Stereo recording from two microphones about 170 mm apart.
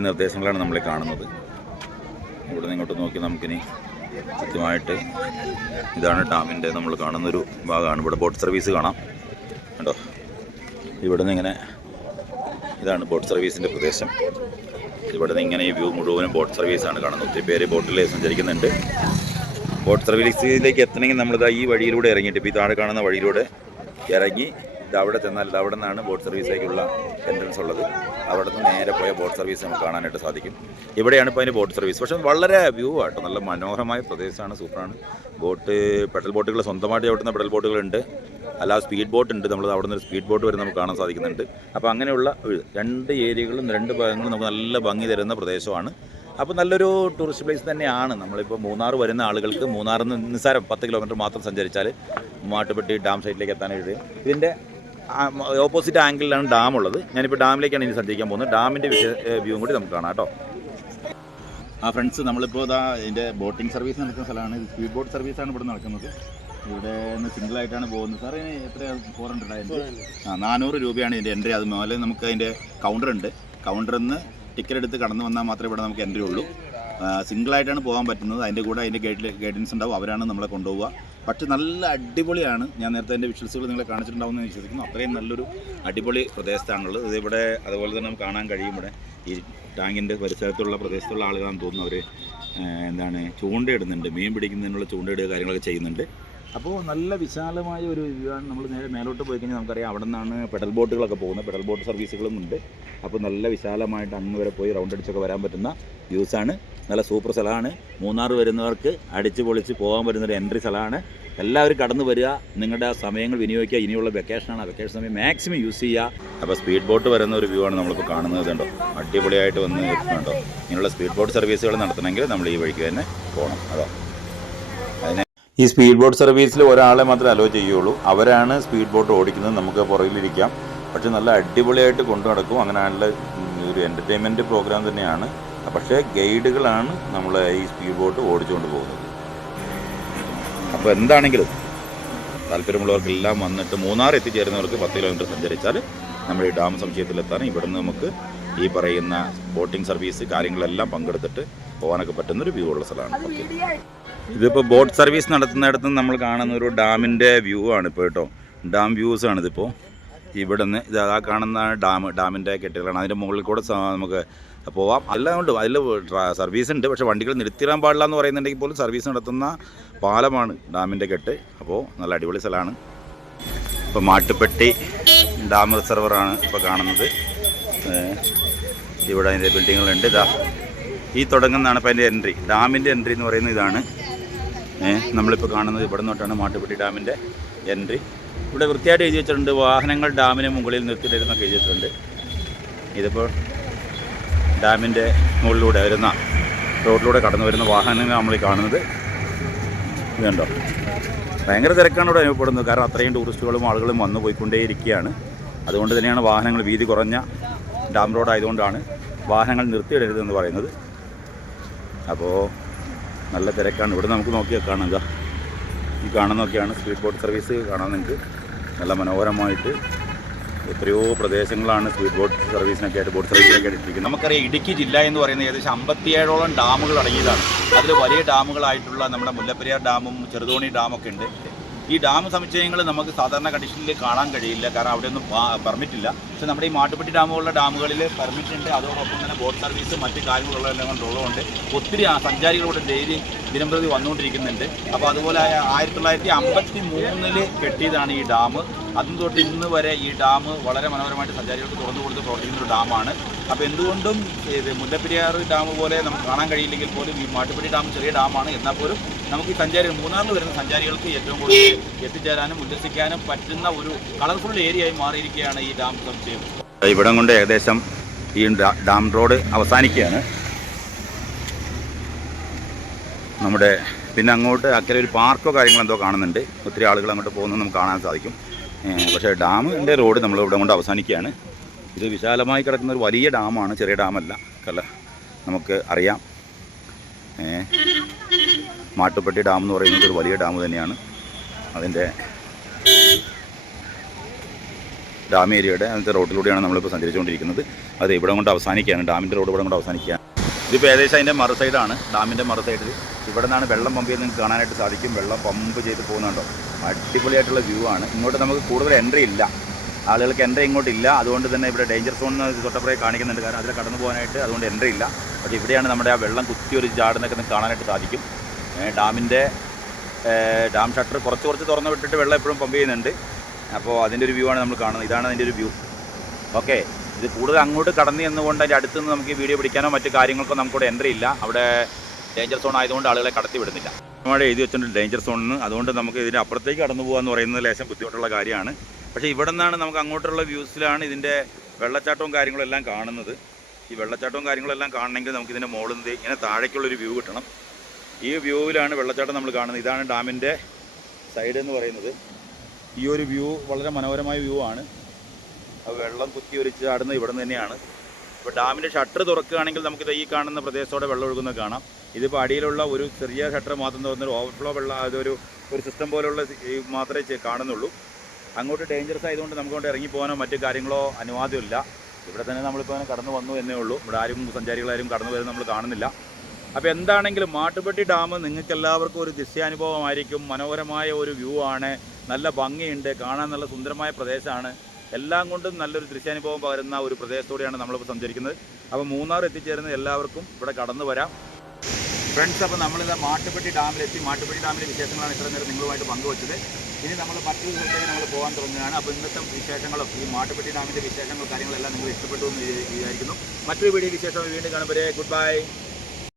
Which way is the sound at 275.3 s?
15° left (ahead or behind).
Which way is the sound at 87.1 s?
80° left.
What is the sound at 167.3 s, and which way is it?
Speech, 5° right (ahead or behind).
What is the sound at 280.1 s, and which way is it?
Speech, 20° left (ahead or behind).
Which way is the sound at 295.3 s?
10° left (ahead or behind).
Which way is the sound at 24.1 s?
15° right (ahead or behind).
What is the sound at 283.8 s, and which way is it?
Speech, 10° left (ahead or behind).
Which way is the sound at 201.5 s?
15° left (ahead or behind).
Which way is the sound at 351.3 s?
25° right (ahead or behind).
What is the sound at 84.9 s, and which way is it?
Speech, 90° left.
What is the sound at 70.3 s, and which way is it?
Speech, centre (ahead or behind).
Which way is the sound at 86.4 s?
70° left (ahead or behind).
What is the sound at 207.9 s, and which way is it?
Speech, 10° left (ahead or behind).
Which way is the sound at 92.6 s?
90° left.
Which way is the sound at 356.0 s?
20° right (ahead or behind).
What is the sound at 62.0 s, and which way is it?
Speech, 10° left (ahead or behind).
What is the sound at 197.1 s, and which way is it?
Speech, 5° left (ahead or behind).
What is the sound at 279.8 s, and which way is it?
Speech, centre (ahead or behind).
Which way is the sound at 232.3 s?
5° left (ahead or behind).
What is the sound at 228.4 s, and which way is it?
Speech, centre (ahead or behind).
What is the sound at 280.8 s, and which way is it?
Speech, 35° left (ahead or behind).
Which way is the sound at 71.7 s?
10° left (ahead or behind).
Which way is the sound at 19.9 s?
10° right (ahead or behind).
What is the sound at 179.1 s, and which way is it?
Speech, 5° left (ahead or behind).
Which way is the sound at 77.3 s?
15° left (ahead or behind).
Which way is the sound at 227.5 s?
35° left (ahead or behind).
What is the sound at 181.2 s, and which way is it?
Speech, 5° left (ahead or behind).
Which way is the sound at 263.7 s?
5° left (ahead or behind).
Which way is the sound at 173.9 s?
Centre (ahead or behind).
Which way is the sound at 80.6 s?
45° left (ahead or behind).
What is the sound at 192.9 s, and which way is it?
Speech, 5° right (ahead or behind).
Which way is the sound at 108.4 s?
15° right (ahead or behind).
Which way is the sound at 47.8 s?
5° right (ahead or behind).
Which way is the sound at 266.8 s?
Centre (ahead or behind).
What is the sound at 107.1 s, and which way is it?
Speech, 5° right (ahead or behind).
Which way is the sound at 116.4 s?
5° right (ahead or behind).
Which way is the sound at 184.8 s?
10° right (ahead or behind).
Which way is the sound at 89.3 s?
80° left.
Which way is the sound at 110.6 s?
10° left (ahead or behind).